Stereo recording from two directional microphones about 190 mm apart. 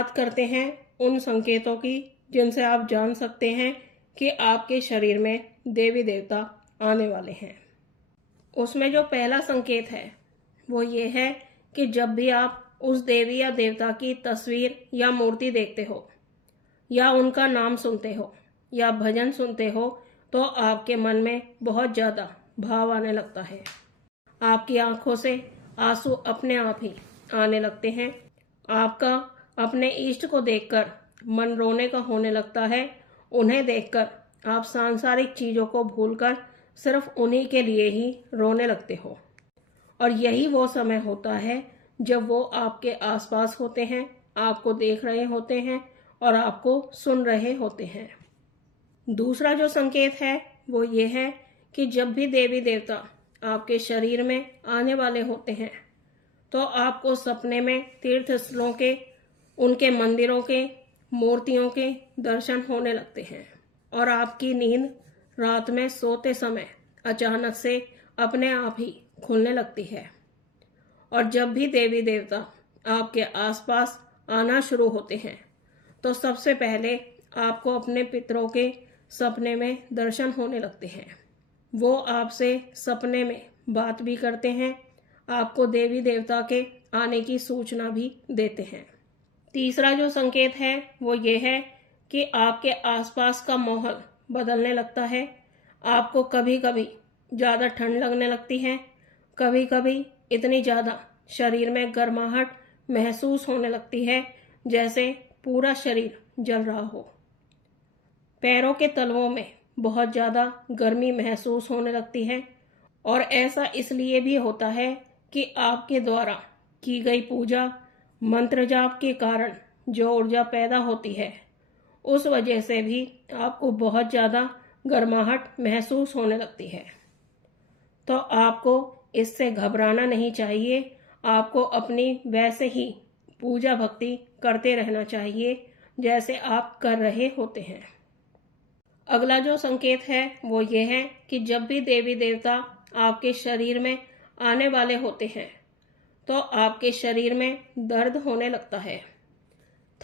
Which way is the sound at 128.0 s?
40° left (ahead or behind).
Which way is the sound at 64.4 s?
50° left (ahead or behind).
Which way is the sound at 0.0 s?
40° left (ahead or behind).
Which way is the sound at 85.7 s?
45° left (ahead or behind).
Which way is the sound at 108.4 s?
40° left (ahead or behind).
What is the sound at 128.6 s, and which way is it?
A woman's voice, 40° left (ahead or behind).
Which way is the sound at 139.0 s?
40° left (ahead or behind).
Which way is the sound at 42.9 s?
40° left (ahead or behind).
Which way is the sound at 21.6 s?
45° left (ahead or behind).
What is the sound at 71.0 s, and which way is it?
A woman's voice, 45° left (ahead or behind).